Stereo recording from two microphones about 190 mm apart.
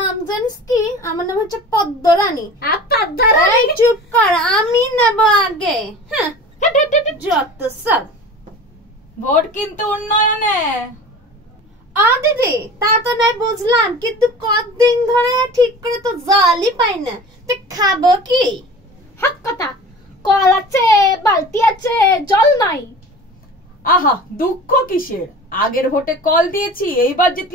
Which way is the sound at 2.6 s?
50° left (ahead or behind).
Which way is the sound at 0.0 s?
20° left (ahead or behind).